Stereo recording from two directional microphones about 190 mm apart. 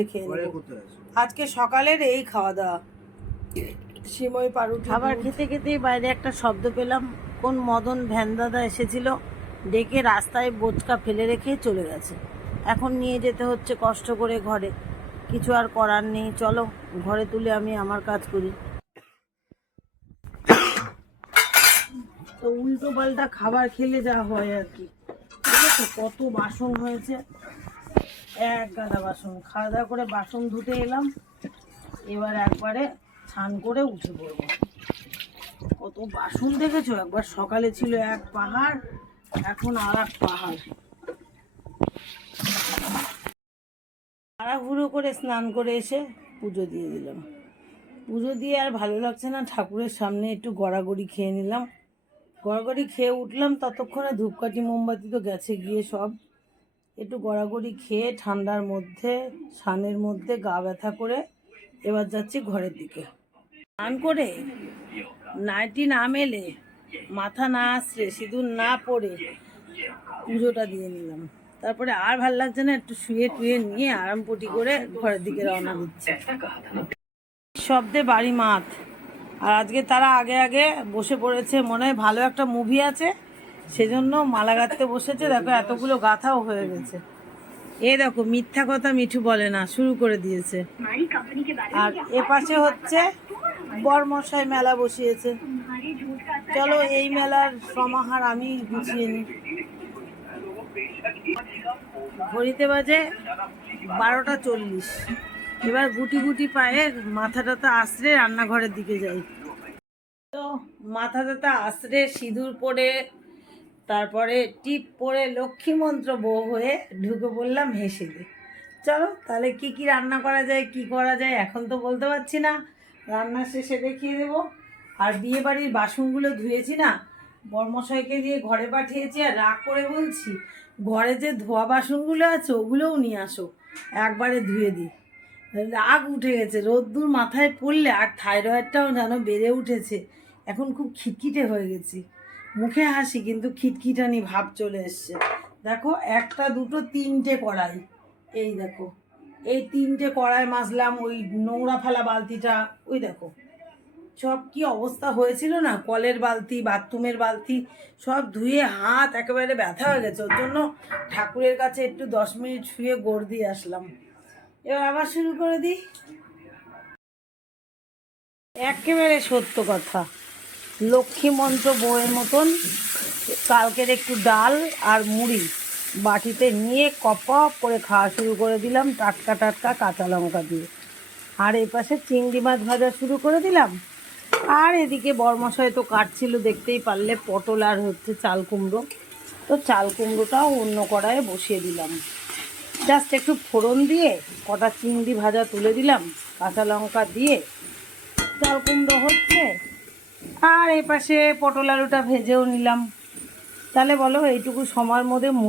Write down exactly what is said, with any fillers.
আজকে সকালের এই খাওয়া দাওয়া, সিমই পাউরুটি। খাবার খেতে খেতে বাইরে একটা শব্দ পেলাম, কোন মদন ভ্যান দাদা এসেছিল, ডেকে রাস্তায় বোচকা ফেলে রেখে চলে গেছে। এখন নিয়ে যেতে হচ্ছে কষ্ট করে ঘরে, কিছু আর করার নেই। চলো ঘরে তুলে আমি আমার কাজ করি। তো উল্টো পাল্টা খাবার খেলে যা হয় আর কি। ঠিক আছে, কত বাসন হয়েছে, এক গাদা বাসন। খাওয়া দাওয়া করে বাসন ধুতে এলাম, এবার একবারে স্নান করে উঠে পড়বো। কত বাসন দেখেছো, একবার সকালে ছিল এক পাহাড়, এখন আর এক পাহাড়। তাড়াহুড়ো করে স্নান করে এসে পুজো দিয়ে দিলাম। পুজো দিয়ে আর ভালো লাগছে না, ঠাকুরের সামনে একটু গড়াগড়ি খেয়ে নিলাম। গড়াগড়ি খেয়ে উঠলাম, ততক্ষণে ধূপকাঠি মোমবাতি তো গেছে গিয়ে সব। একটু গড়াগড়ি খেয়ে ঠান্ডার মধ্যে সানের মধ্যে গা ব্যথা করে এবার যাচ্ছি ঘরের দিকে। স্নান করে নাইটি না মেলে, মাথা না আসলে, সিঁদুর না পরে পুজোটা দিয়ে নিলাম। তারপরে আর ভাল লাগছে না, একটু শুয়ে টুয়ে নিয়ে আরামপটি করে ঘরের দিকে রওনা দিচ্ছে। শব্দে বাড়ি মাত। আর আজকে তারা আগে আগে বসে পড়েছে, মনে হয় ভালো একটা মুভি আছে, সেজন্য মালা গাঁথতে বসেছে। দেখো এতগুলো গাঁথাও হয়ে গেছে। এ দেখো মিথ্যা কথা মিঠু বলে না শুরু করে দিয়েছে। আর এপাশে হচ্ছে বরমশাই মেলা বসিয়েছে। চলো এই মেলার সমাহার আমি গুছিয়ে নিই। ঘড়িতে বাজে বারোটা চল্লিশ। এবার গুটি গুটি পায়ে মাথাটাতে আশ্রে রান্নাঘরের দিকে যাই। তো মাথাটাতে আশ্রে সিঁদুর পরে, তারপরে টিপ পরে লক্ষ্মী মন্ত্র বউ হয়ে ঢুকে পড়লাম হেসেলে। চলো তাহলে কি কি রান্না করা যায়, কি করা যায় এখন তো বলতে পারছি না, রান্না শেষে দেখিয়ে দেবো। আর বিয়ে বাড়ির বাসনগুলো ধুয়েছি না, বরমশাইকে দিয়ে ঘরে পাঠিয়েছি। আর রাগ করে বলছি, ঘরে যে ধোয়া বাসনগুলো আছে ওগুলোও নিয়ে আসো, একবারে ধুয়ে দিই। রাগ উঠে গেছে, রোদ্দুর মাথায় পড়লে। আর থাইরয়েডটাও যেন বেড়ে উঠেছে, এখন খুব খিটখিটে হয়ে গেছি। মুখে হাসি কিন্তু খিটখিটানি ভাব চলে এসছে। দেখো একটা দুটো তিনটে কড়াই, এই দেখো এই তিনটে কড়াই মাজলাম। ওই নোংরা ফেলা বালতিটা, ওই দেখো সব কি অবস্থা হয়েছিল না, কলের বালতি, বাথরুমের বালতি সব ধুয়ে হাত একেবারে ব্যথা হয়ে গেছে। ওর জন্য ঠাকুরের কাছে একটু দশ মিনিট শুয়ে গোড় দিয়ে আসলাম। এবার আবার শুরু করে দিই। একেবারে সত্য কথা, লক্ষ্মী মন্ত্র বউয়ের মতন কালকের একটু ডাল আর মুড়ি বাটিতে নিয়ে কপ করে খাওয়া শুরু করে দিলাম, টাটকা টাটকা কাঁচা লঙ্কা দিয়ে। আর এই পাশে চিংড়ি মাছ ভাজা শুরু করে দিলাম। আর এদিকে বরমশাই তো কাটছিল, দেখতেই পারলে, পটল আর হচ্ছে চাল কুমড়ো। তো চাল কুমড়োটাও অন্য কড়াইয়ে বসিয়ে দিলাম। জাস্ট একটু ফোড়ন দিয়ে কটা চিংড়ি ভাজা তুলে দিলাম, কাঁচা লঙ্কা দিয়ে চাল কুমড়ো হচ্ছে। আর এই পাশে পটল আলুটা ভেজেও নিলাম। তাহলে বলো এইটুকু সময়ের মধ্যে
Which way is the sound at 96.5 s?
20° right (ahead or behind).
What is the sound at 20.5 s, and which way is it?
Cough, 15° left (ahead or behind).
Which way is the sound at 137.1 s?
5° right (ahead or behind).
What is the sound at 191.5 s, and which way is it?
Sizzle, 10° right (ahead or behind).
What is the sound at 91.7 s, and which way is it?
Speech, 15° right (ahead or behind).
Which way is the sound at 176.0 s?
Centre (ahead or behind).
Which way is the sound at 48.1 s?
15° right (ahead or behind).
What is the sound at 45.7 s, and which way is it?
Speech, 15° right (ahead or behind).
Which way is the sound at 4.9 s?
Centre (ahead or behind).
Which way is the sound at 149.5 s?
15° right (ahead or behind).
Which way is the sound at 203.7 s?
15° right (ahead or behind).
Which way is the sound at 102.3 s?
10° right (ahead or behind).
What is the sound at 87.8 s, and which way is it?
Speech, centre (ahead or behind).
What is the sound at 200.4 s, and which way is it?
Speech, 5° right (ahead or behind).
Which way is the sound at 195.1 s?
5° right (ahead or behind).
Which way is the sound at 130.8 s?
10° right (ahead or behind).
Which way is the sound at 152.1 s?
45° right (ahead or behind).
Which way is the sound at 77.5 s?
5° right (ahead or behind).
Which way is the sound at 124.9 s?
20° right (ahead or behind).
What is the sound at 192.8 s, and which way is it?
Speech, 5° right (ahead or behind).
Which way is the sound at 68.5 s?
Centre (ahead or behind).